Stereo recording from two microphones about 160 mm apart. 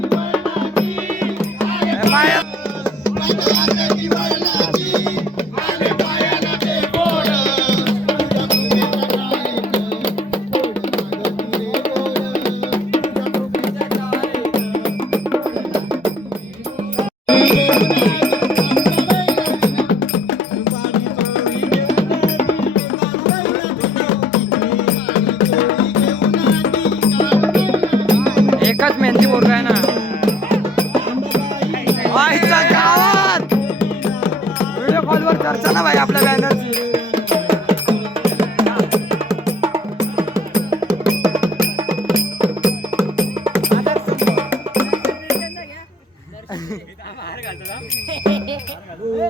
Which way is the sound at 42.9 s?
20° right (ahead or behind).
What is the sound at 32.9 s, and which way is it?
Music, 30° left (ahead or behind).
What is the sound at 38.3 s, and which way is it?
Music, 30° right (ahead or behind).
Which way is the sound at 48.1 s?
30° right (ahead or behind).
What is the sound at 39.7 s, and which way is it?
Music, 20° right (ahead or behind).